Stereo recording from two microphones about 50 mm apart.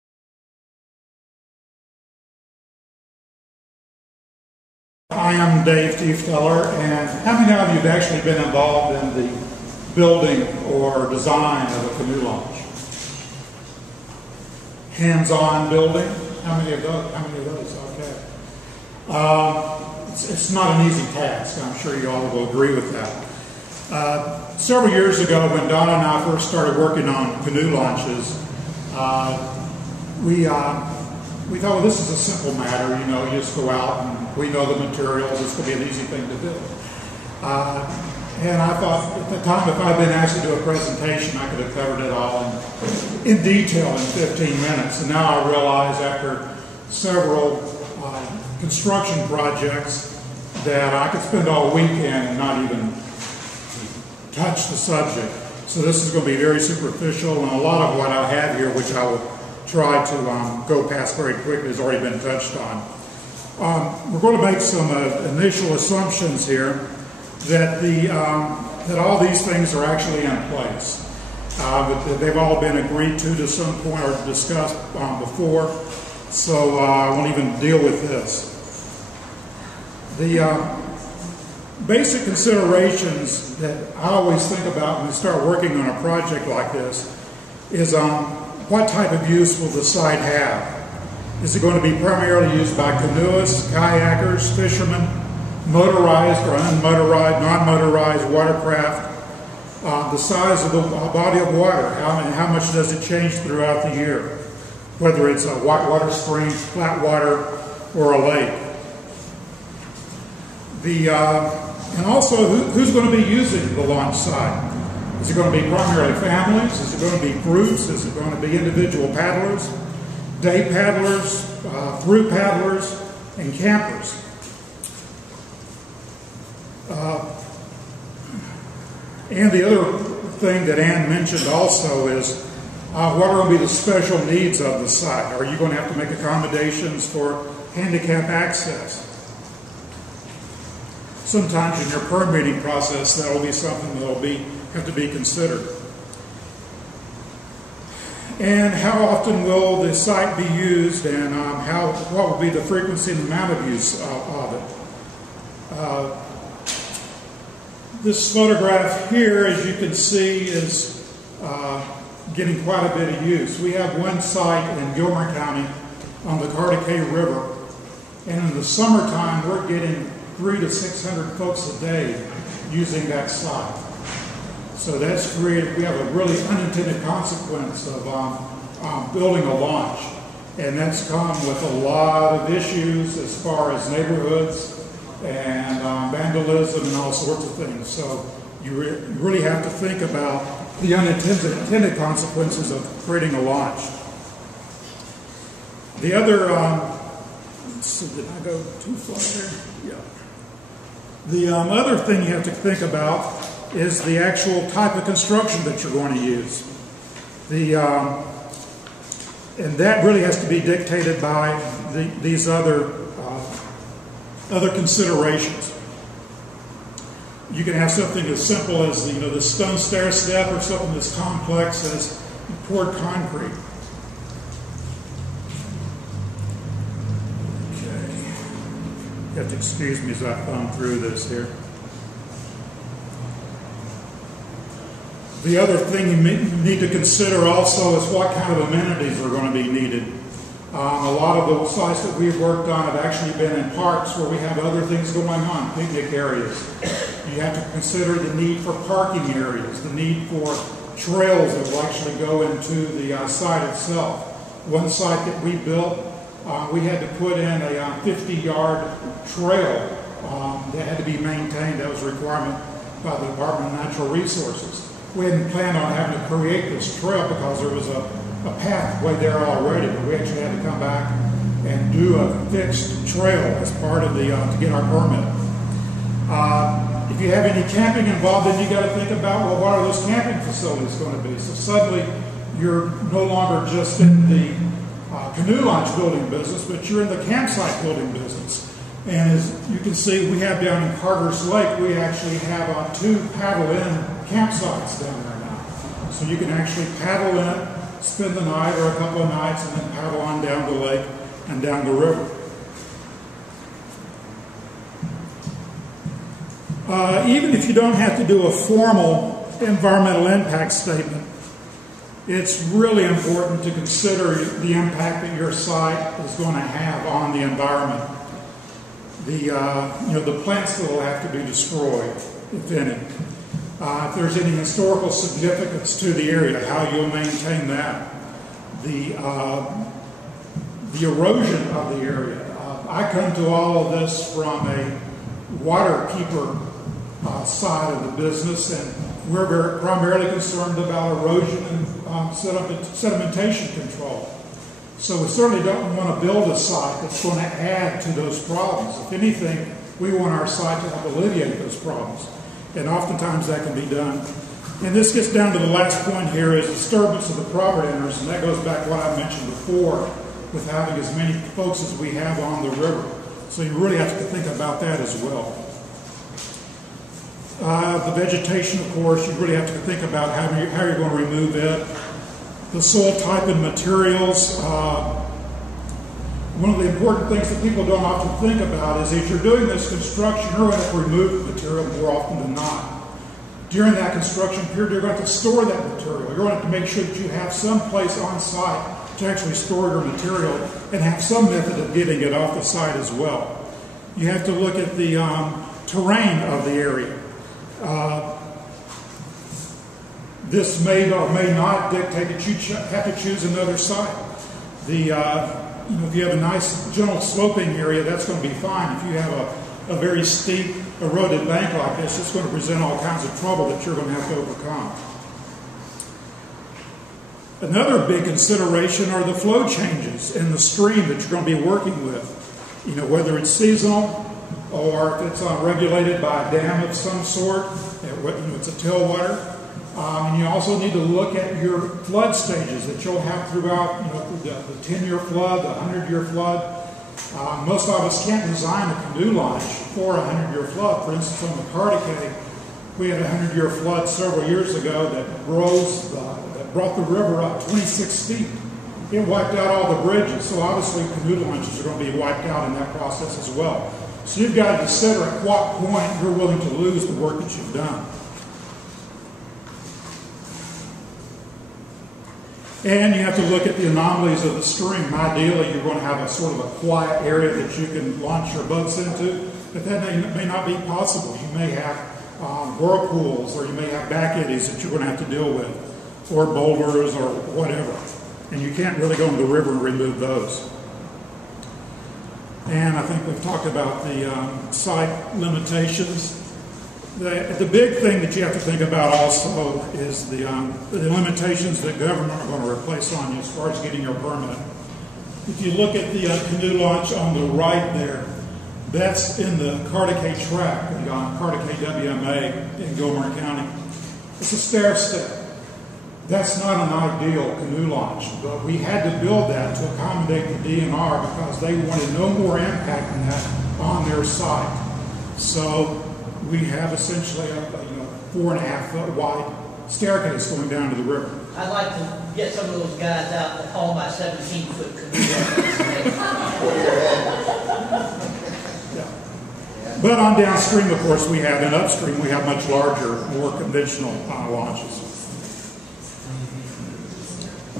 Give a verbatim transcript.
I am Dave Tiefteller, and how many of you have actually been involved in the building or design of a canoe launch? Hands-on building? How many of those? How many of those? Okay. Uh, it's, it's not an easy task. I'm sure you all will agree with that. Uh, several years ago, when Donna and I first started working on canoe launches, uh, we uh, we thought, well, this is a simple matter. You know, you just go out and we know the materials. It's going to be an easy thing to do. Uh, and I thought at the time, if I'd been asked to do a presentation, I could have covered it all in, in detail in fifteen minutes. And now I realize, after several uh, construction projects, that I could spend all weekend and not even touch the subject. So this is going to be very superficial, and a lot of what I have here, which I will try to um, go past very quickly, has already been touched on. Um, we're going to make some uh, initial assumptions here that the um, that all these things are actually in place. Uh, that they've all been agreed to to some point or discussed um, before, so uh, I won't even deal with this. The uh, basic considerations that I always think about when we start working on a project like this is um, what type of use will the site have? Is it going to be primarily used by canoeists, kayakers, fishermen, motorized or unmotorized, non-motorized watercraft? Uh, the size of the body of water, how, and how much does it change throughout the year? Whether it's a whitewater spring, flat water, or a lake. The, uh, and also, who, who's going to be using the launch site? Is it going to be primarily families? Is it going to be groups? Is it going to be individual paddlers? Day paddlers, uh, through paddlers, and campers. Uh, and the other thing that Ann mentioned also is uh, what are going to be the special needs of the site? Are you going to have to make accommodations for handicap access? Sometimes in your permitting process, that will be something that will be have to be considered. And how often will the site be used, and um, how what will be the frequency and amount of use of, of it? Uh, this photograph here, as you can see, is uh, getting quite a bit of use. We have one site in Gilmer County on the Cartacay River, and in the summertime we're getting three to six hundred folks a day using that site. So that's created, we have a really unintended consequence of um, um, building a launch. And that's come with a lot of issues as far as neighborhoods and um, vandalism and all sorts of things. So you, re you really have to think about the unintended consequences of creating a launch. The other, um, let's see, did I go too far there? Yeah. The um, other thing you have to think about is the actual type of construction that you're going to use. The, um, and that really has to be dictated by the, these other, uh, other considerations. You can have something as simple as the, you know, the stone stair step, or something as complex as poured concrete. Okay. You have to excuse me as I thumb through this here. The other thing you need to consider also is what kind of amenities are going to be needed. Um, a lot of the sites that we've worked on have actually been in parks where we have other things going on, picnic areas. You have to consider the need for parking areas, the need for trails that will actually go into the uh, site itself. One site that we built, uh, we had to put in a fifty yard trail um, that had to be maintained. That was a requirement by the Department of Natural Resources. We hadn't planned on having to create this trail because there was a, a pathway there already, but we actually had to come back and do a fixed trail as part of the, uh, to get our permit. Uh, if you have any camping involved, then you got to think about, well, what are those camping facilities going to be? So suddenly you're no longer just in the uh, canoe launch building business, but you're in the campsite building business. And as you can see, we have down in Carter's Lake, we actually have on two paddle-in campsites down there now. So you can actually paddle in, spend the night or a couple of nights, and then paddle on down the lake and down the river. Uh, even if you don't have to do a formal environmental impact statement, it's really important to consider the impact that your site is going to have on the environment. The, uh, you know, the plants that will have to be destroyed, if any. Uh, if there's any historical significance to the area, how you'll maintain that. The, uh, the erosion of the area. Uh, I come to all of this from a waterkeeper uh, side of the business, and we're very primarily concerned about erosion and um, sedimentation control. So we certainly don't want to build a site that's going to add to those problems. If anything, we want our site to help alleviate those problems. And oftentimes that can be done. And this gets down to the last point here, is disturbance of the property owners, and that goes back to what I mentioned before with having as many folks as we have on the river. So you really have to think about that as well. Uh, the vegetation, of course, you really have to think about how, you, how you're going to remove it. The soil type and materials. Uh, one of the important things that people don't often think about is if you're doing this construction, you're going to have to remove material more often than not. During that construction period, you're going to have to store that material. You're going to have to make sure that you have some place on site to actually store your material and have some method of getting it off the site as well. You have to look at the um, terrain of the area. Uh, This may or may not dictate that you have to choose another site. The, uh, you know, if you have a nice gentle sloping area, that's going to be fine. If you have a, a very steep eroded bank like this, it's going to present all kinds of trouble that you're going to have to overcome. Another big consideration are the flow changes in the stream that you're going to be working with. You know, whether it's seasonal or if it's uh, regulated by a dam of some sort, you know, it's a tailwater. Um, and you also need to look at your flood stages that you'll have throughout, you know, the, the ten-year flood, the hundred-year flood. Uh, most of us can't design a canoe launch for a hundred-year flood. For instance, on the Cartacay, we had a hundred-year flood several years ago that rose, the, that brought the river up twenty-six feet. It wiped out all the bridges, so obviously canoe launches are going to be wiped out in that process as well. So you've got to consider at what point you're willing to lose the work that you've done. And you have to look at the anomalies of the stream. Ideally, you're going to have a sort of a quiet area that you can launch your boats into, but that may, may not be possible. You may have um, whirlpools, or you may have back eddies that you're going to have to deal with, or boulders, or whatever. And you can't really go into the river and remove those. And I think we've talked about the um, site limitations. The, the big thing that you have to think about also is the, um, the limitations that government are going to replace on you as far as getting your permit. If you look at the uh, canoe launch on the right there, that's in the Cartacay track, the uh, Cartacay W M A in Gilmer County. It's a stair step. That's not an ideal canoe launch, but we had to build that to accommodate the D N R because they wanted no more impact than that on their site. So we have essentially a, a you know, four and a half foot wide staircase going down to the river. I'd like to get some of those guys out that haul my seventeen foot canoe. Yeah. But on downstream, of course, we have, and upstream, we have much larger, more conventional uh, launches.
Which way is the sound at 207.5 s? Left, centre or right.
Left.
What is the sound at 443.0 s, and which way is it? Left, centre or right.
A man's voice, left.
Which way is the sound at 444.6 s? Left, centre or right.
Left.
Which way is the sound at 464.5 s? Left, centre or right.
Left.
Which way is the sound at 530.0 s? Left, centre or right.
Left.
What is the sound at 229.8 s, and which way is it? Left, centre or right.
A man's voice, left.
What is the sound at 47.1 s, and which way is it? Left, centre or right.
A man's voice, left.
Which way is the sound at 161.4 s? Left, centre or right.
Left.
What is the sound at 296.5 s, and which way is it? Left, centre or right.
A man's voice, left.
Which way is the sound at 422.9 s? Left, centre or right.
Left.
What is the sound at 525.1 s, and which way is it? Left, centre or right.
A man's voice, left.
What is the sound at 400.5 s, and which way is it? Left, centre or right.
A man's voice, left.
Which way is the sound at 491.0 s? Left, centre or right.
Left.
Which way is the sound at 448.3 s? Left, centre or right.
Left.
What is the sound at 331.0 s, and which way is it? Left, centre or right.
A man's voice, left.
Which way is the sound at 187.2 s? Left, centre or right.
Left.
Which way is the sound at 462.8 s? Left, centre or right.
Left.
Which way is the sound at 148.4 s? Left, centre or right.
Left.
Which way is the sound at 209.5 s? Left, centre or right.
Left.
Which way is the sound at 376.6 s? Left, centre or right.
Left.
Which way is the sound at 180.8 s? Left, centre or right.
Left.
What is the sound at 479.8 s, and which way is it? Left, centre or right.
A man's voice, left.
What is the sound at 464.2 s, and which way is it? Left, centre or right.
A man's voice, left.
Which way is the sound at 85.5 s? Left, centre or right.
Left.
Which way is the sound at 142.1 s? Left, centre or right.
Left.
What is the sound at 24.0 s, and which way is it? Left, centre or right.
A man's voice, left.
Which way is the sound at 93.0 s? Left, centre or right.
Left.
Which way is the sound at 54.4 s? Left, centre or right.
Left.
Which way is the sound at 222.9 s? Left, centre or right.
Left.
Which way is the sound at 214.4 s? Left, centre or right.
Left.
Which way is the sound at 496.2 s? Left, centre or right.
Left.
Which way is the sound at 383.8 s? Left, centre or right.
Left.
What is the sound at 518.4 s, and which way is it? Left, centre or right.
A man's voice, left.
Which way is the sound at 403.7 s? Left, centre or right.
Left.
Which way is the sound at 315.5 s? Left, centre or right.
Left.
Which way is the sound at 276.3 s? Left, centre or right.
Left.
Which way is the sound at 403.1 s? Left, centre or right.
Left.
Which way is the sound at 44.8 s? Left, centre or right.
Left.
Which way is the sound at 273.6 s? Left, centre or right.
Left.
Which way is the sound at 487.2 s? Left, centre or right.
Left.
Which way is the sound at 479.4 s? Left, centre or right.
Left.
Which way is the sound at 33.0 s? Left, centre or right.
Left.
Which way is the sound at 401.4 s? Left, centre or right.
Left.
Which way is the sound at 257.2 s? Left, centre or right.
Left.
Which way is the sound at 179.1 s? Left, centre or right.
Left.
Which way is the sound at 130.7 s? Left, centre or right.
Left.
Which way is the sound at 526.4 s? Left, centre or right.
Centre.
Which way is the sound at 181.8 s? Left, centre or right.
Left.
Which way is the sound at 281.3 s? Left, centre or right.
Left.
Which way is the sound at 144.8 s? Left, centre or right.
Left.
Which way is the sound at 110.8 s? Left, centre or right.
Left.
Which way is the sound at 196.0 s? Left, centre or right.
Left.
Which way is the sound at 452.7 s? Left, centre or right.
Left.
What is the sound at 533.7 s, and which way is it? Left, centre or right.
A man's voice, left.